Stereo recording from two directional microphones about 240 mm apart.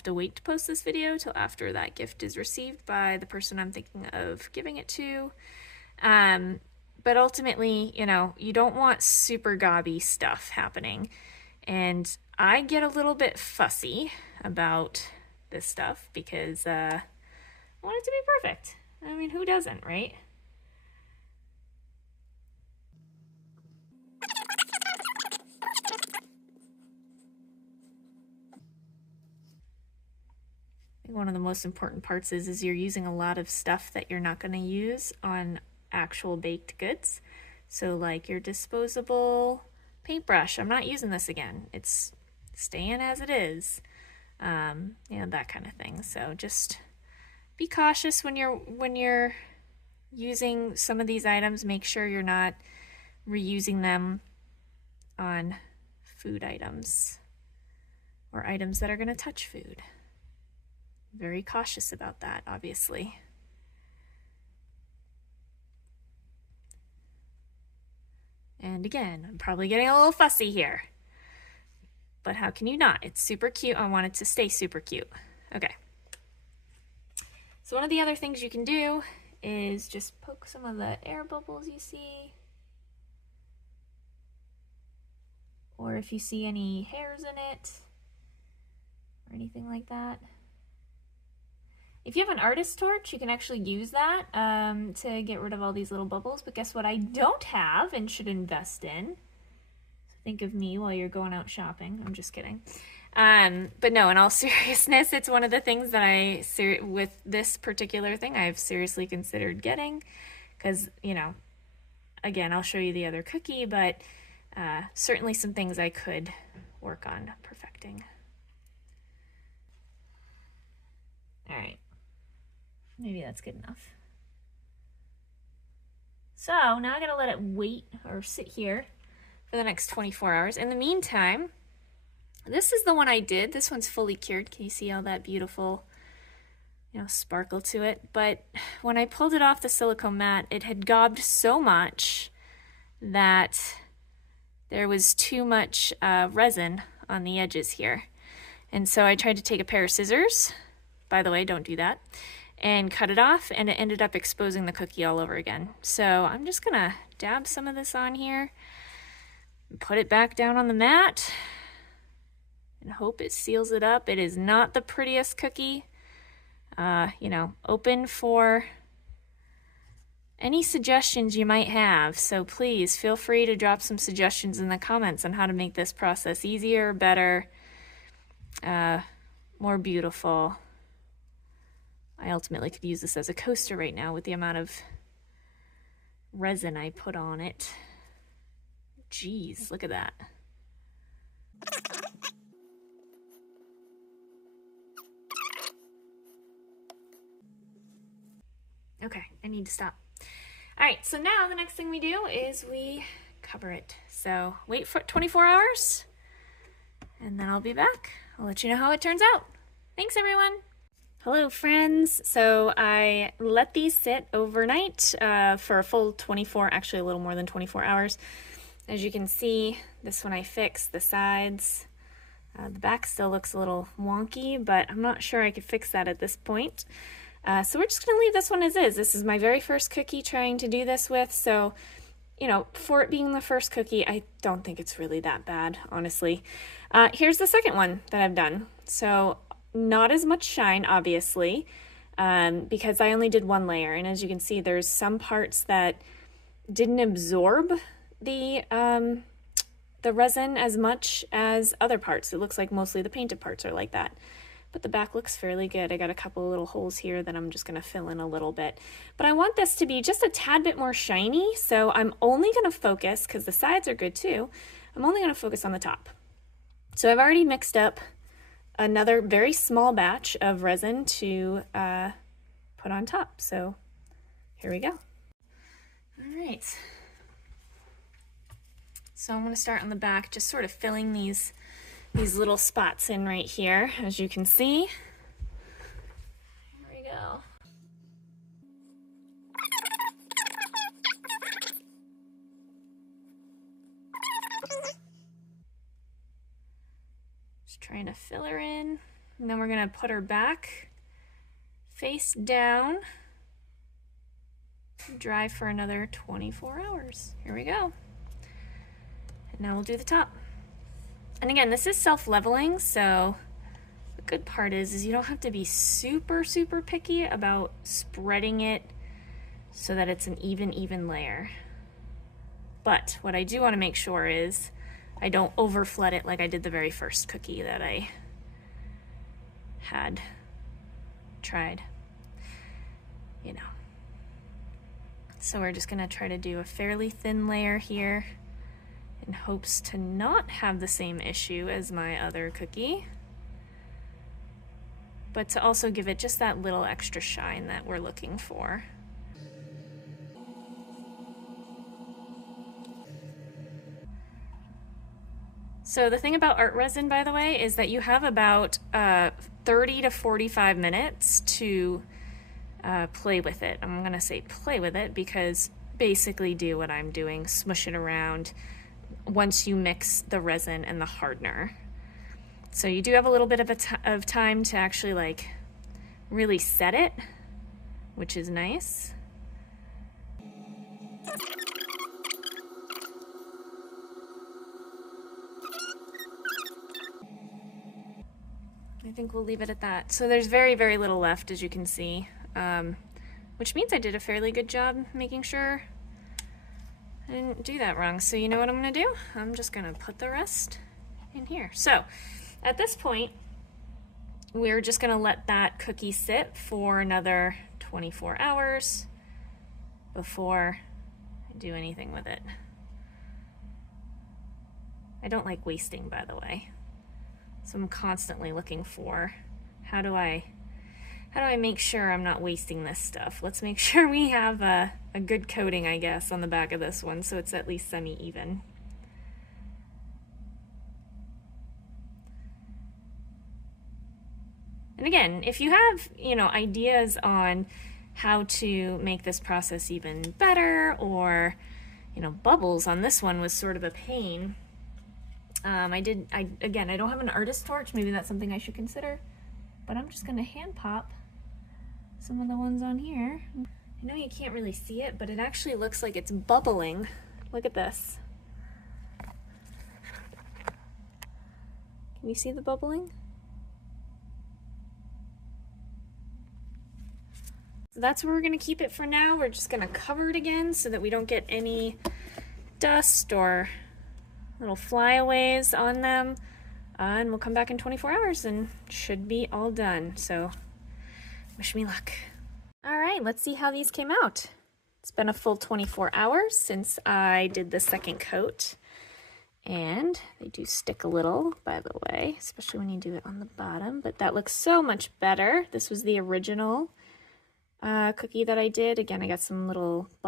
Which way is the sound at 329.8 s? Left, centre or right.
Left.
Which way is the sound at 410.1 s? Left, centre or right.
Left.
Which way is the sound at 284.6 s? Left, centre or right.
Left.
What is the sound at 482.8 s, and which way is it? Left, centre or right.
A woman's voice, centre.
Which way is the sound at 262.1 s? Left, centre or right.
Left.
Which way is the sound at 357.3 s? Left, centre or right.
Left.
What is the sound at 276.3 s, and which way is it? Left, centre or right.
Speech, left.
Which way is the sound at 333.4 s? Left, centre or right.
Left.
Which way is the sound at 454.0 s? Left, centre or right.
Left.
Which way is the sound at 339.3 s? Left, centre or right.
Left.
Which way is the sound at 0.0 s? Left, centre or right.
Left.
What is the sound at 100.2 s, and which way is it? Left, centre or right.
Speech, left.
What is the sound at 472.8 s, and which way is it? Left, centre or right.
A woman's voice, left.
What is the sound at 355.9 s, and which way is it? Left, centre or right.
A woman's voice, left.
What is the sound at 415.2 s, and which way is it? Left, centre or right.
A woman's voice, left.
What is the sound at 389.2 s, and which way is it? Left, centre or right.
A woman's voice, left.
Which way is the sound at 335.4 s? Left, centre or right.
Left.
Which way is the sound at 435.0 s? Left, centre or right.
Left.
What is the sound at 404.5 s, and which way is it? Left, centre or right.
A woman's voice, left.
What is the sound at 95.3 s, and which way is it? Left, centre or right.
A woman's voice, left.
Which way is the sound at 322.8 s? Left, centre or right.
Left.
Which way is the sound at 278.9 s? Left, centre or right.
Left.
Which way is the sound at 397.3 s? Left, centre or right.
Left.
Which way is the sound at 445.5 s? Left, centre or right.
Left.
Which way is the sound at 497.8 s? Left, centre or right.
Left.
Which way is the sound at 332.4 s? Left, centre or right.
Left.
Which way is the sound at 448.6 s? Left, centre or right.
Right.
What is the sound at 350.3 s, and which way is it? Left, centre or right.
Music, centre.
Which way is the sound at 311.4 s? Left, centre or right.
Left.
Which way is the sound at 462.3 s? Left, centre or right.
Left.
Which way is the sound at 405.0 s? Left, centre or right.
Left.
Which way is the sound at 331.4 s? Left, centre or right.
Left.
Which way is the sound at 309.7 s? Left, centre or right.
Left.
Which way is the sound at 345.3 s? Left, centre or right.
Left.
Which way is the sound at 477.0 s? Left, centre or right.
Left.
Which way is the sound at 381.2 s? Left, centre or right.
Centre.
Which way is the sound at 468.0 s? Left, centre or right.
Left.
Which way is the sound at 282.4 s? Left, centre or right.
Left.